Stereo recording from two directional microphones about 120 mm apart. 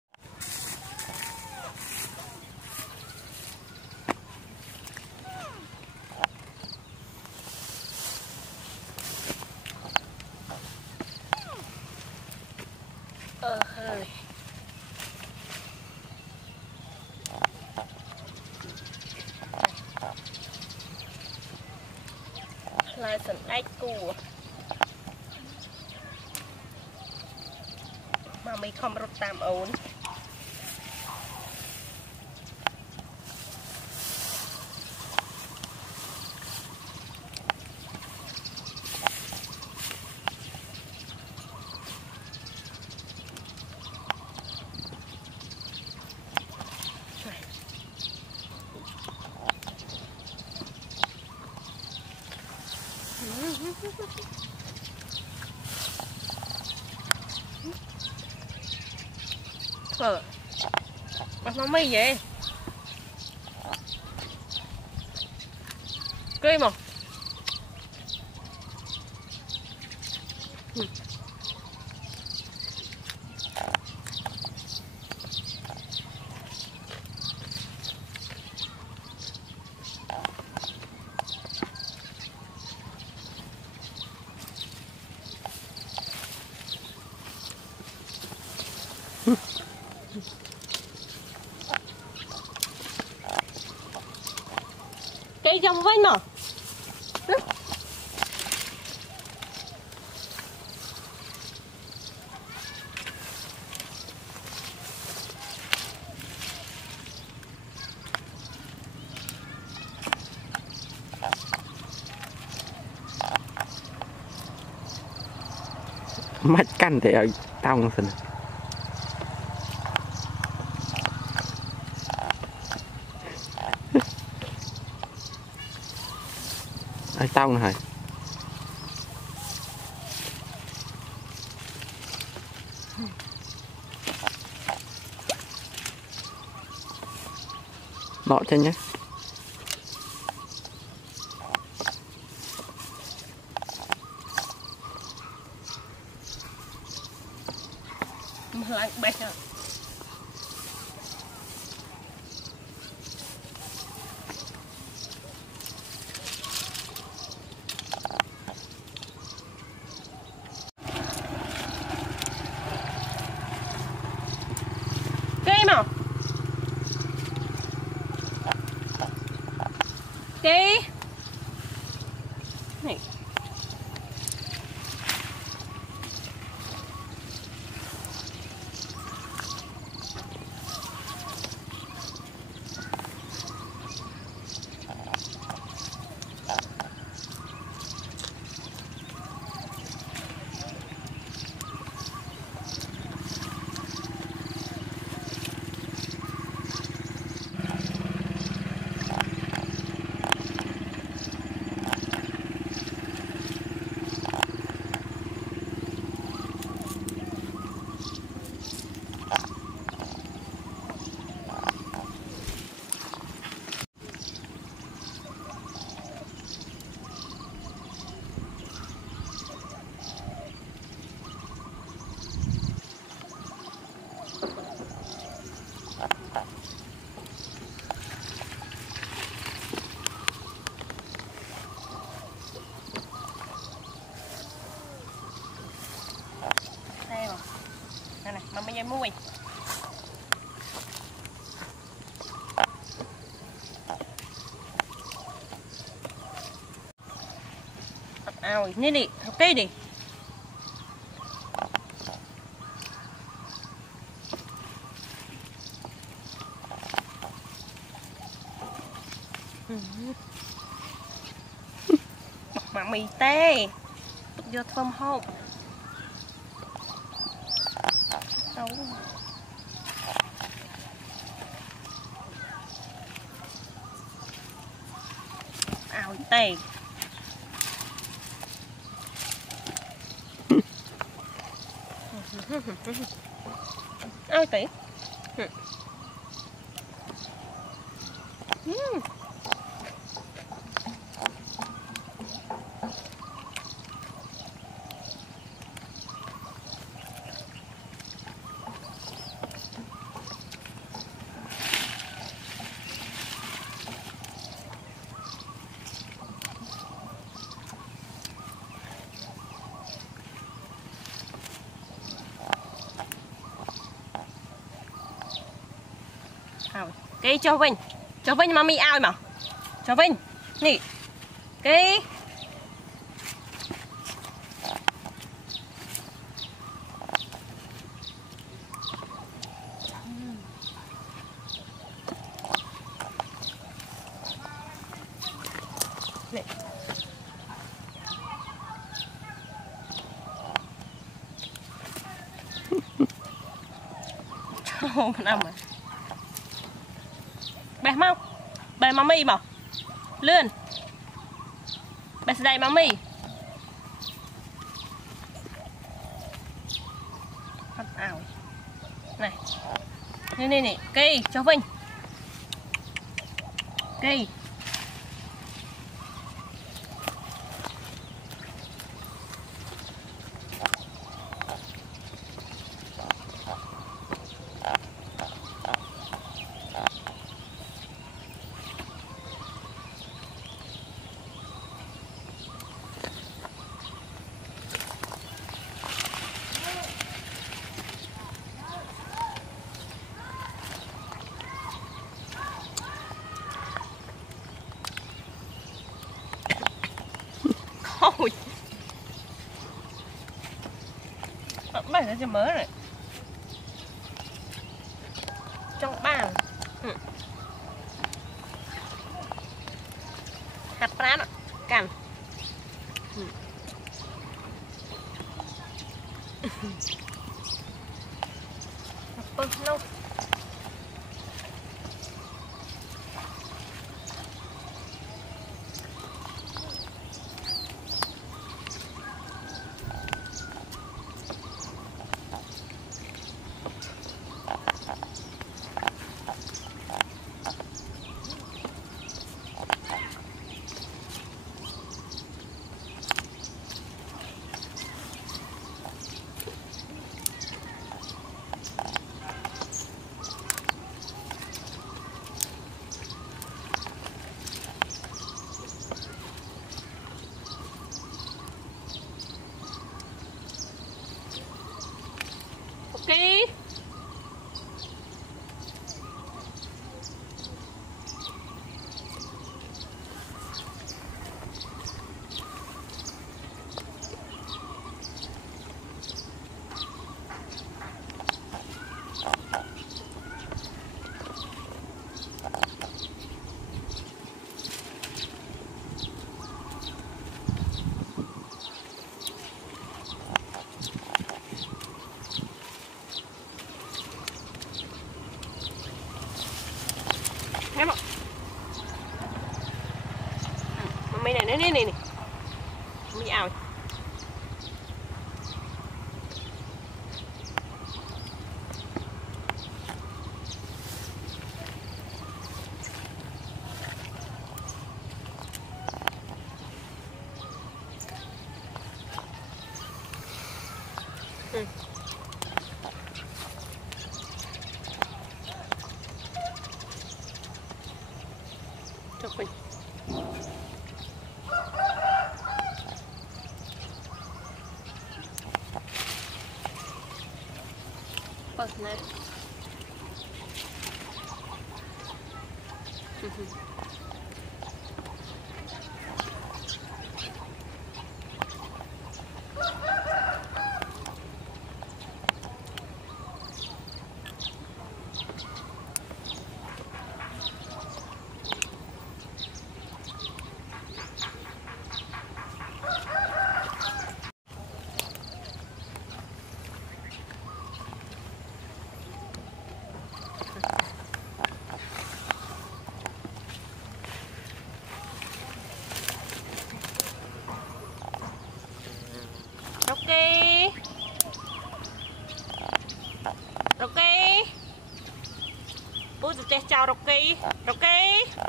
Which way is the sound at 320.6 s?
Centre (ahead or behind).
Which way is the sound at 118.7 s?
25° left (ahead or behind).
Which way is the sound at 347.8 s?
10° right (ahead or behind).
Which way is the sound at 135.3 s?
Centre (ahead or behind).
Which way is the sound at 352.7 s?
10° right (ahead or behind).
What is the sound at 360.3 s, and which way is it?
Speech, centre (ahead or behind).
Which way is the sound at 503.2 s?
Centre (ahead or behind).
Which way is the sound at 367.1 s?
10° right (ahead or behind).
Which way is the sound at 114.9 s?
30° left (ahead or behind).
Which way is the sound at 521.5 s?
Centre (ahead or behind).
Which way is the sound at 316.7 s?
Centre (ahead or behind).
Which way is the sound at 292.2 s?
20° left (ahead or behind).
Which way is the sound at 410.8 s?
Centre (ahead or behind).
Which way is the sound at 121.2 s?
25° left (ahead or behind).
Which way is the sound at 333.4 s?
15° left (ahead or behind).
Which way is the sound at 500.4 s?
Centre (ahead or behind).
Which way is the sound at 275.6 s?
Centre (ahead or behind).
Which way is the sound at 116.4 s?
5° left (ahead or behind).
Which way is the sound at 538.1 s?
15° right (ahead or behind).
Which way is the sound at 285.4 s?
5° right (ahead or behind).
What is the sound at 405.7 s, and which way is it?
Clip-clop, centre (ahead or behind).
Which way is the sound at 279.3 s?
5° left (ahead or behind).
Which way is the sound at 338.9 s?
15° left (ahead or behind).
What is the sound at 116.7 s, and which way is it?
Speech, 5° left (ahead or behind).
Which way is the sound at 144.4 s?
25° left (ahead or behind).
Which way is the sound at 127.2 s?
5° left (ahead or behind).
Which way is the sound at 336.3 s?
Centre (ahead or behind).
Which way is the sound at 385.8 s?
5° left (ahead or behind).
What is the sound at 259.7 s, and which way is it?
Speech, centre (ahead or behind).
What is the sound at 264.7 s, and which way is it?
Speech, 10° right (ahead or behind).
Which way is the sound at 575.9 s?
5° right (ahead or behind).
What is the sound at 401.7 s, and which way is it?
Speech, 5° right (ahead or behind).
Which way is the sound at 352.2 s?
10° right (ahead or behind).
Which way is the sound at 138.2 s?
Centre (ahead or behind).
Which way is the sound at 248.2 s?
10° left (ahead or behind).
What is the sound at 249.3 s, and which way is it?
Speech, 5° left (ahead or behind).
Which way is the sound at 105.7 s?
Centre (ahead or behind).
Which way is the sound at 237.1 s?
5° left (ahead or behind).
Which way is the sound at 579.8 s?
25° right (ahead or behind).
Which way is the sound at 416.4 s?
10° right (ahead or behind).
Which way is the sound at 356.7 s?
15° left (ahead or behind).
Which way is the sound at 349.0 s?
10° right (ahead or behind).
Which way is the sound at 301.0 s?
10° left (ahead or behind).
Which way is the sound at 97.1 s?
Centre (ahead or behind).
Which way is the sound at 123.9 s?
5° left (ahead or behind).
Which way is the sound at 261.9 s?
Centre (ahead or behind).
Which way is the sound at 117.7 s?
5° left (ahead or behind).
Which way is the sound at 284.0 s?
Centre (ahead or behind).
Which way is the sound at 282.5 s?
5° right (ahead or behind).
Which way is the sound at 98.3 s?
5° right (ahead or behind).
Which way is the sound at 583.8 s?
30° right (ahead or behind).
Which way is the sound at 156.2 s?
Centre (ahead or behind).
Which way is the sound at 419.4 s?
10° left (ahead or behind).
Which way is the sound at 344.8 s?
5° left (ahead or behind).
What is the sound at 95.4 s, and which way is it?
A woman's voice, 40° left (ahead or behind).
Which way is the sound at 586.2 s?
30° right (ahead or behind).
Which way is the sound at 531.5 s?
40° left (ahead or behind).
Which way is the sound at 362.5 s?
Centre (ahead or behind).